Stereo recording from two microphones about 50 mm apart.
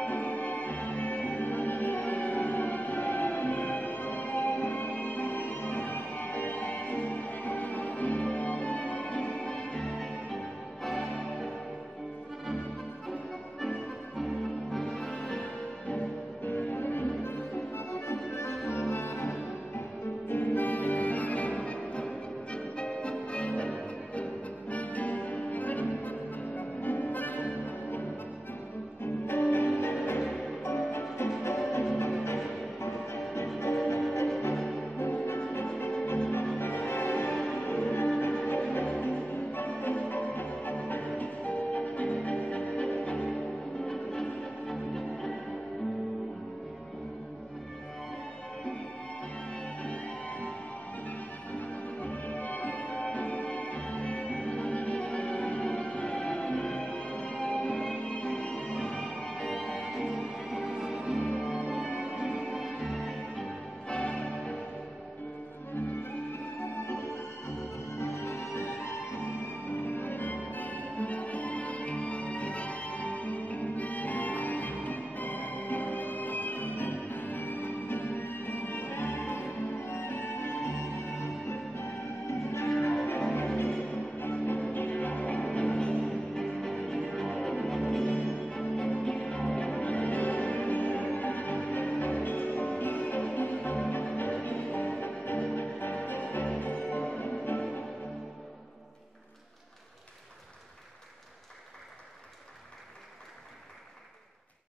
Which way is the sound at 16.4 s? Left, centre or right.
Left.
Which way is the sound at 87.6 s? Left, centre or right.
Centre.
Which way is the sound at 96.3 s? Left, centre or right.
Left.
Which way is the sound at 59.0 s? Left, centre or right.
Centre.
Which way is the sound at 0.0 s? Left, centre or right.
Left.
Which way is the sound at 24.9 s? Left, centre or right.
Left.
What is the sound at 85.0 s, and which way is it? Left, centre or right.
Music, left.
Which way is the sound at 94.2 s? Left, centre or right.
Left.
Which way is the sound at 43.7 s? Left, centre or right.
Centre.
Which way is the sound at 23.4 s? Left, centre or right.
Left.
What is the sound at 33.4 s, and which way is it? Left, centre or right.
Music, left.